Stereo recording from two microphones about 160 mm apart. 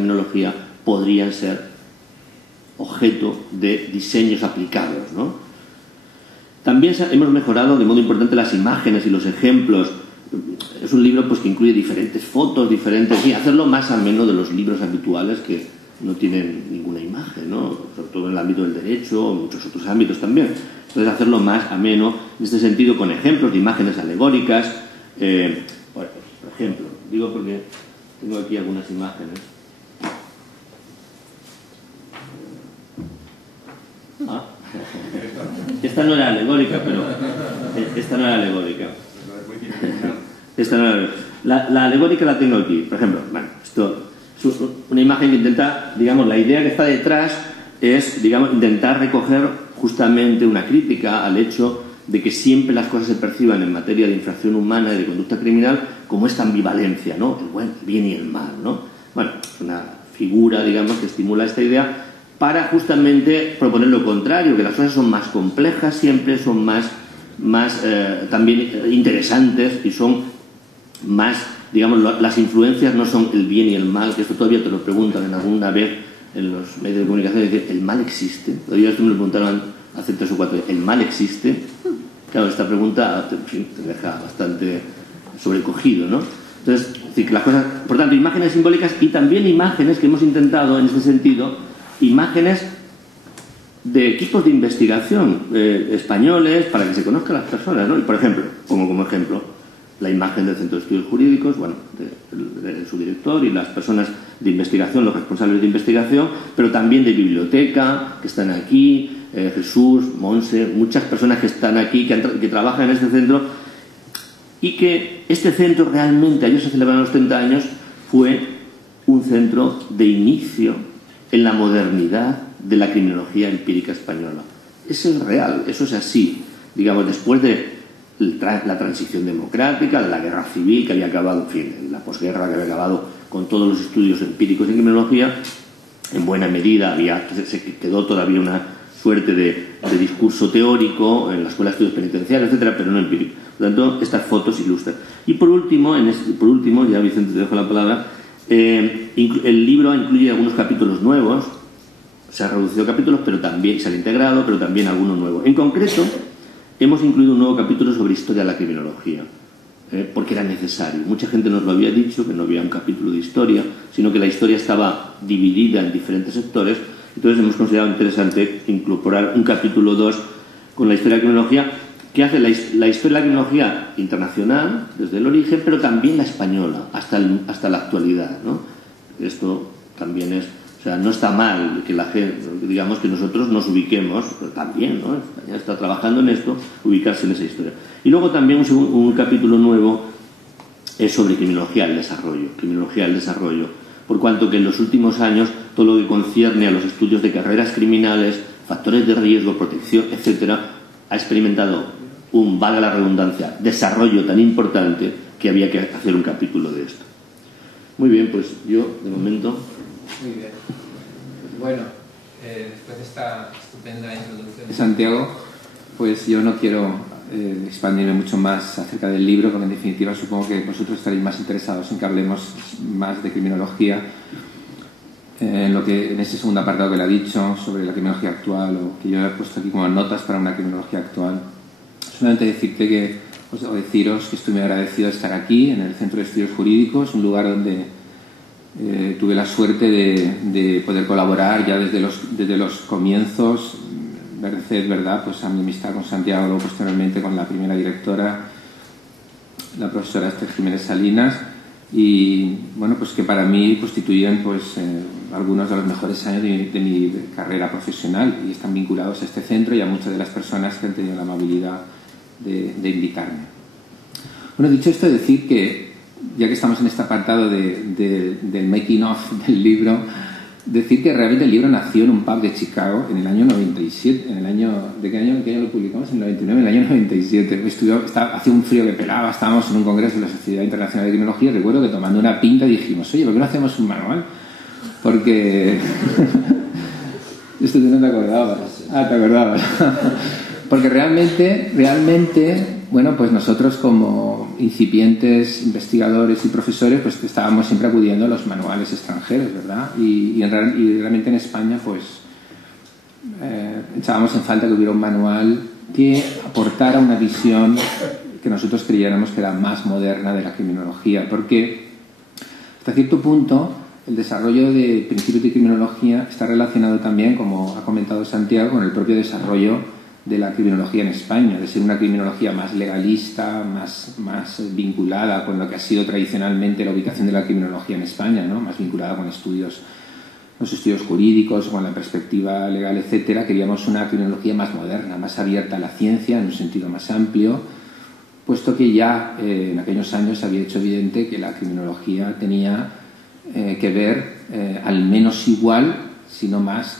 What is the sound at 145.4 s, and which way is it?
A man's voice, 30° left (ahead or behind).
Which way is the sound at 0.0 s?
30° left (ahead or behind).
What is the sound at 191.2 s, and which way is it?
Speech, centre (ahead or behind).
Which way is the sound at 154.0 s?
30° left (ahead or behind).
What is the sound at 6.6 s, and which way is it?
Speech, 35° left (ahead or behind).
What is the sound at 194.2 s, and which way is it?
A man's voice, 30° left (ahead or behind).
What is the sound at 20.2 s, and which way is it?
Speech, 35° left (ahead or behind).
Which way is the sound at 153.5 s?
Centre (ahead or behind).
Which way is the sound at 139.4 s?
Centre (ahead or behind).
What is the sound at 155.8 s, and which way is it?
Speech, centre (ahead or behind).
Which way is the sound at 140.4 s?
30° left (ahead or behind).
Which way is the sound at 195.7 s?
30° left (ahead or behind).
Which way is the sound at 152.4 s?
25° left (ahead or behind).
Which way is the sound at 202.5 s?
30° left (ahead or behind).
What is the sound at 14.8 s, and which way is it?
Speech, 30° left (ahead or behind).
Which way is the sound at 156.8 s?
30° left (ahead or behind).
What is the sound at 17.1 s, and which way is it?
Speech, 30° left (ahead or behind).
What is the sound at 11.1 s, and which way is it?
Speech, 30° left (ahead or behind).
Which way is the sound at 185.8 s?
25° left (ahead or behind).